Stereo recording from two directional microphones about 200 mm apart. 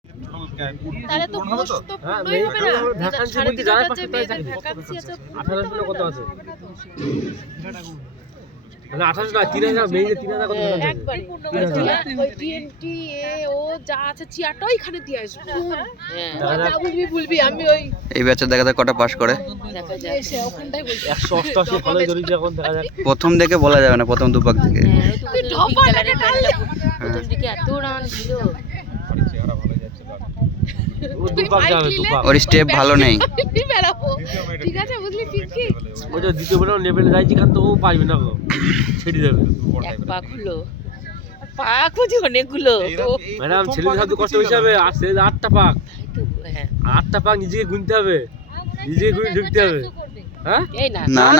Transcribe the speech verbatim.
তাহলে তো পোস্ট তো পূর্ণই হবে না। ভ্যাকেন্সি বলতে যারা পাচ্ছে মেয়েদের ভ্যাকেন্সি আছে আঠারোশো না কত আছে? মানে আঠারোশো না তিন হাজার মেয়েদের তিন হাজার কত আছে? একবারে ওই টিএনটি এ ও যা আছে চিয়াটা ওইখানে দিয়ে আসবে। হ্যাঁ বুঝবি বলবি আমি ওই এই ব্যাচে দেখা যাক কটা পাস করে। দেখা যায় সে ওখানটাই বলছি একশো অষ্টআশি ভালোই ধরেছে এখন দেখা যাক। প্রথম দিকে বলা যাবে না, প্রথম দুপাক থেকে তুই ঢপা লাগে ডাললে প্রথম দিকে এত রান ছিল। চেহারা ভালো যাচ্ছে ও দুপাক যাবে দুপাক ওর স্টেপ ভালো নেই। ঠিক আছে বুঝলি পিঙ্কি ওই যে দ্বিতীয় বলে লেভেলে যাইছি কারণ তো ও পারবে না গো ছেড়ে দেবে এক পাক হলো পাক বুঝি অনেকগুলো ম্যাডাম ছেলেদের সাথে কষ্ট হিসাবে আর ছেলে আটটা পাক হ্যাঁ আটটা পাক নিজেকে গুনতে হবে নিজেকে গুনে ঢুকতে হবে হ্যাঁ এই না না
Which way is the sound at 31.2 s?
30° right (ahead or behind).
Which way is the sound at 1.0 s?
45° left (ahead or behind).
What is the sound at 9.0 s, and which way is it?
Speech, 20° right (ahead or behind).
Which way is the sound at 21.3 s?
35° right (ahead or behind).